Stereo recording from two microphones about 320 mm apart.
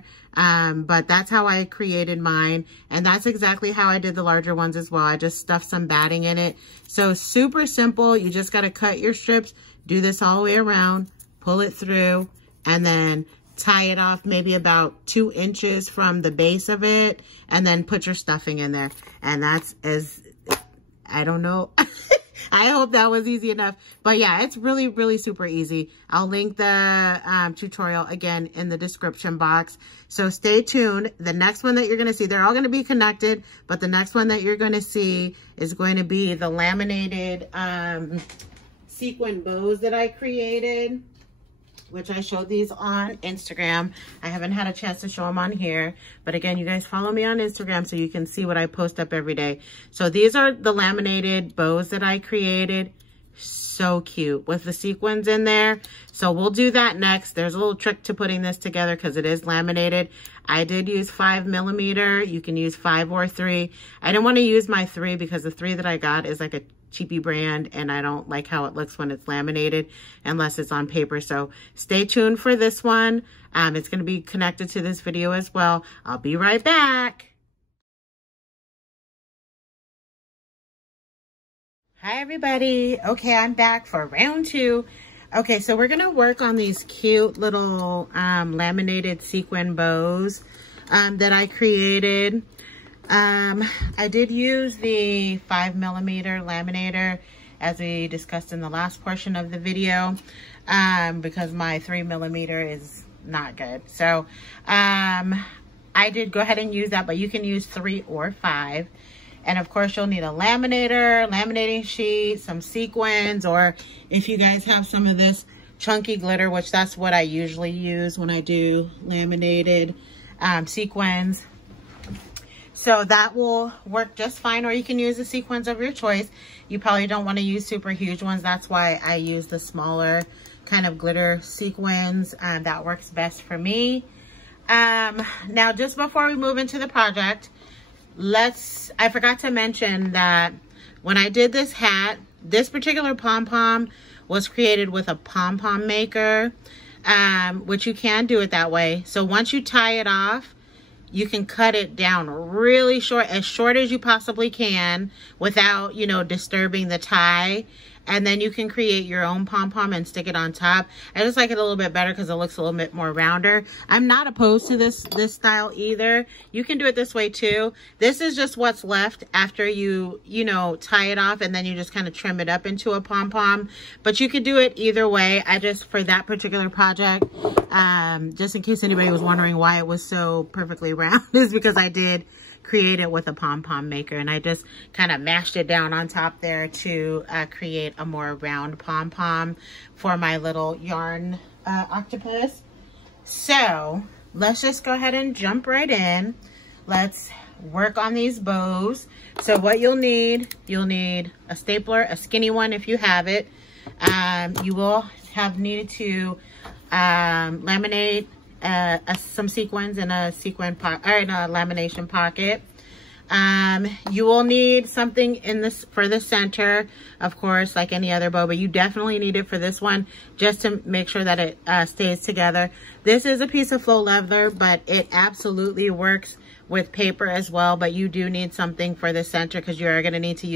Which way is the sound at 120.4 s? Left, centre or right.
Centre.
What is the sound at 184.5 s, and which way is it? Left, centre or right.
A woman's voice, centre.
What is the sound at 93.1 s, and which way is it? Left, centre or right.
Speech, centre.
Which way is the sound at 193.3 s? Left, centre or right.
Centre.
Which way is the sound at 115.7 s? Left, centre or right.
Centre.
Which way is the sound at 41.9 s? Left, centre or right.
Right.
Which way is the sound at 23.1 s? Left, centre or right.
Centre.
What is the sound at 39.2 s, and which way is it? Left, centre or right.
Speech, right.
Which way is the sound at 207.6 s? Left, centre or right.
Centre.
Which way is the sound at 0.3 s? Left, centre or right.
Centre.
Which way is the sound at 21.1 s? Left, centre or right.
Centre.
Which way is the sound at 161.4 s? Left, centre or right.
Centre.